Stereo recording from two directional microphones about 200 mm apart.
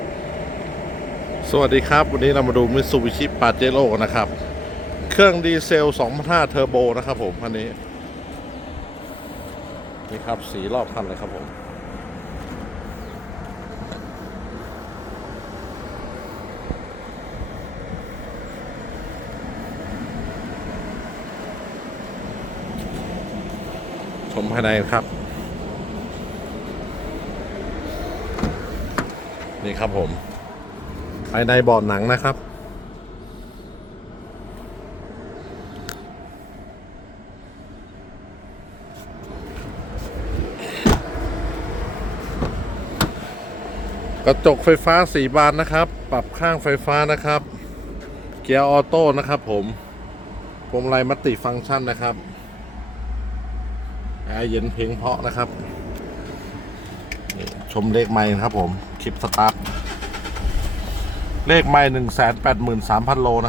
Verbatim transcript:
สวัสดีครับวันนี้เรามาดู Mitsubishi Pajero นะครับเครื่องดีเซลสองพันห้าเทอร์โบนะครับผมคันนี้นี่ครับสีรอบคันเลยครับผมชมภายในครับนี่ครับผมภายในเบาะหนังนะครับกระจกไฟฟ้าสี่บานนะครับปรับข้างไฟฟ้านะครับเกียร์ออโต้นะครับผมพวงมาลัยมัลติฟังก์ชันนะครับแอร์เย็นเพียงเพราะนะครับชมเลขไมล์ครับผมคลิปสตาร์ทเลขไมล์หนึ่งแสนแปดหมื่นสามพันโลนะ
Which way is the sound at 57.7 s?
25° right (ahead or behind).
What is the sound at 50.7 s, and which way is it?
A man's voice, 15° right (ahead or behind).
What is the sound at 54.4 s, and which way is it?
A man's voice, 30° right (ahead or behind).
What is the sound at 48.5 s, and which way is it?
Speech, centre (ahead or behind).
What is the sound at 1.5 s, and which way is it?
Speech, centre (ahead or behind).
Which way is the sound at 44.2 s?
5° right (ahead or behind).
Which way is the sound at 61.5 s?
10° right (ahead or behind).